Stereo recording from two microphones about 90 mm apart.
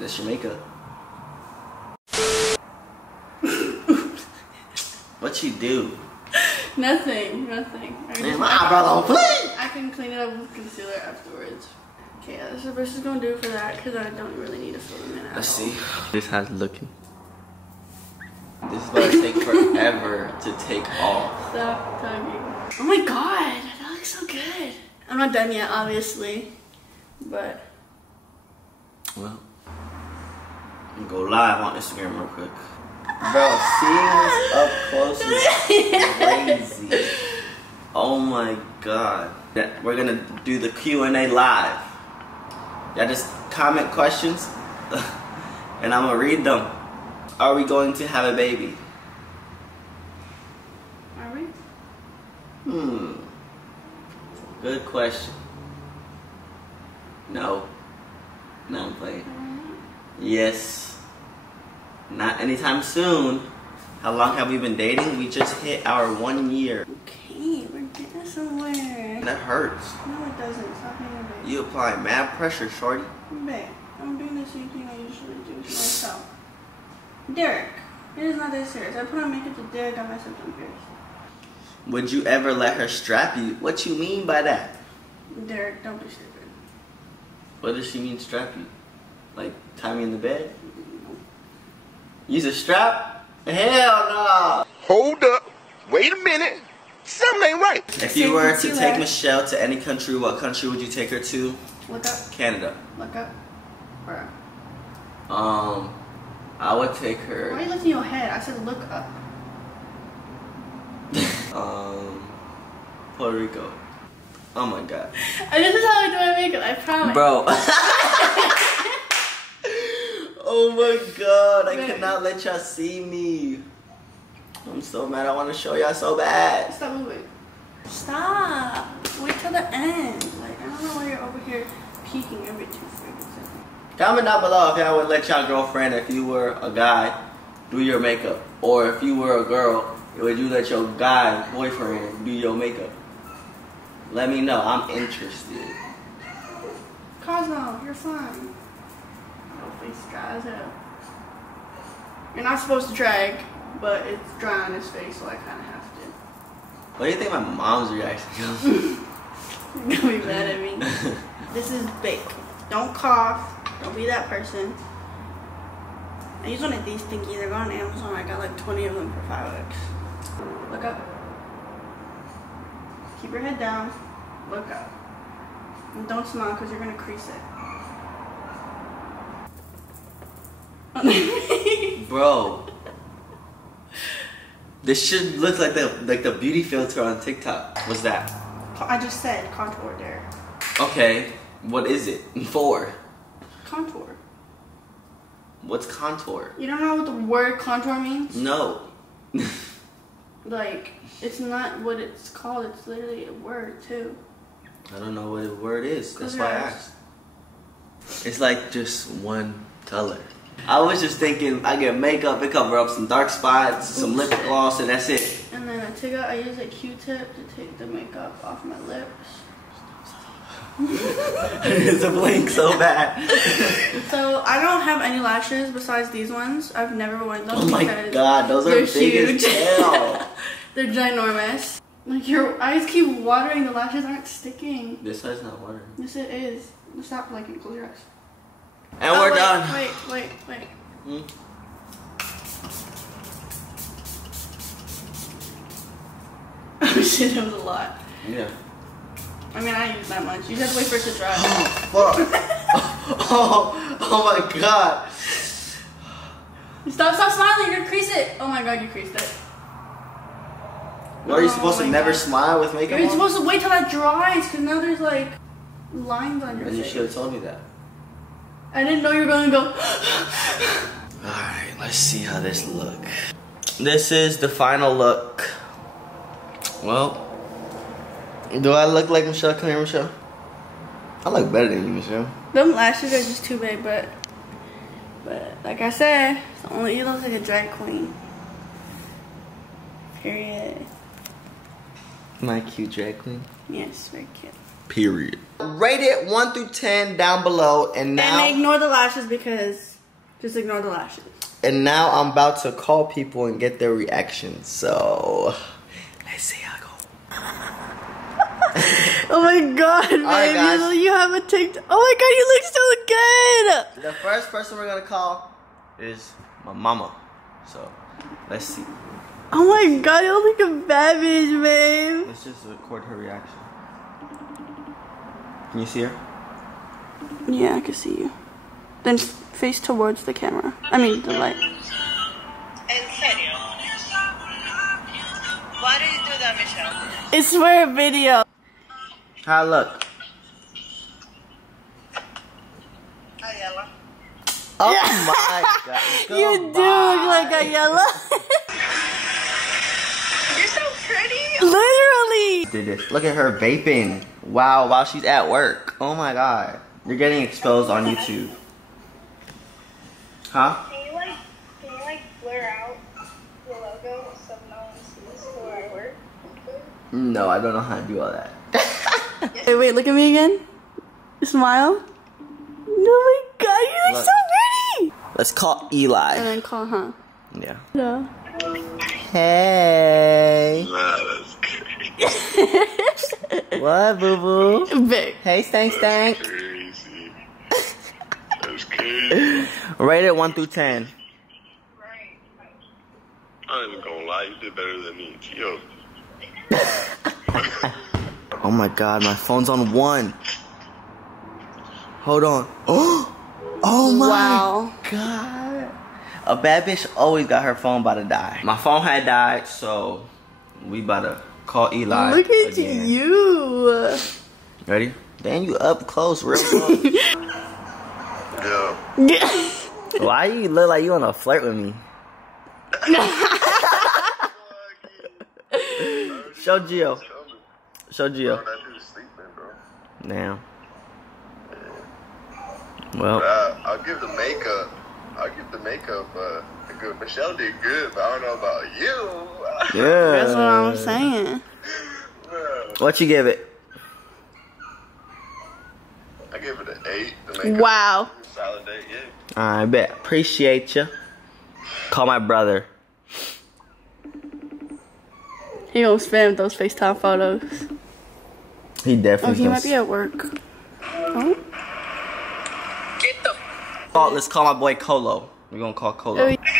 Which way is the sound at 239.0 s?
5° right (ahead or behind).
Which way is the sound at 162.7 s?
10° left (ahead or behind).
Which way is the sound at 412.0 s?
5° right (ahead or behind).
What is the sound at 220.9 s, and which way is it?
Speech, centre (ahead or behind).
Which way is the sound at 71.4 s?
Centre (ahead or behind).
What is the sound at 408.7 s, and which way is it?
A man's voice, 10° left (ahead or behind).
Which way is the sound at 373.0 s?
25° right (ahead or behind).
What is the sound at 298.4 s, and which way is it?
A woman's voice, 20° left (ahead or behind).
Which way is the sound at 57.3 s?
Centre (ahead or behind).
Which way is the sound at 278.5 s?
10° right (ahead or behind).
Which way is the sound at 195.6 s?
5° right (ahead or behind).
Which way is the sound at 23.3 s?
5° left (ahead or behind).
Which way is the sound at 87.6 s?
Centre (ahead or behind).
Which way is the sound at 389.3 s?
30° right (ahead or behind).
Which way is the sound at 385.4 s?
35° right (ahead or behind).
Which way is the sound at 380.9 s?
Centre (ahead or behind).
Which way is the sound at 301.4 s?
Centre (ahead or behind).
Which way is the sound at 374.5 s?
Centre (ahead or behind).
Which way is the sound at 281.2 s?
5° right (ahead or behind).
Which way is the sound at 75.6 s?
Centre (ahead or behind).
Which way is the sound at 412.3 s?
40° left (ahead or behind).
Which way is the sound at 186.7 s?
Centre (ahead or behind).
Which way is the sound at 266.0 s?
Centre (ahead or behind).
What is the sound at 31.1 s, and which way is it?
Speech, 5° left (ahead or behind).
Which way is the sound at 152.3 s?
Centre (ahead or behind).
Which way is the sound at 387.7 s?
40° right (ahead or behind).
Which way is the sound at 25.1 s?
Centre (ahead or behind).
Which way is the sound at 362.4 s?
10° right (ahead or behind).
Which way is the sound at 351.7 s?
25° right (ahead or behind).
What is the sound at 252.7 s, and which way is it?
Chuckle, 5° right (ahead or behind).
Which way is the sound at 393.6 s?
Centre (ahead or behind).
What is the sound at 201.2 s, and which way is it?
Speech, centre (ahead or behind).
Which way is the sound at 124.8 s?
Centre (ahead or behind).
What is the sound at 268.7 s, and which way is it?
Speech, 5° left (ahead or behind).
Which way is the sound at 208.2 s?
5° right (ahead or behind).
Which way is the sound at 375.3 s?
40° right (ahead or behind).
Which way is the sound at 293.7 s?
30° left (ahead or behind).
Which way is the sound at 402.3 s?
40° right (ahead or behind).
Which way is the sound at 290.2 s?
30° left (ahead or behind).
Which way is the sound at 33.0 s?
10° right (ahead or behind).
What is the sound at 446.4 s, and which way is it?
Speech, 5° right (ahead or behind).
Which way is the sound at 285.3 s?
5° left (ahead or behind).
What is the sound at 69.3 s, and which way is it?
Speech, centre (ahead or behind).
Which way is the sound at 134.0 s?
Centre (ahead or behind).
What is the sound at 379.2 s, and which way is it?
Speech, 40° right (ahead or behind).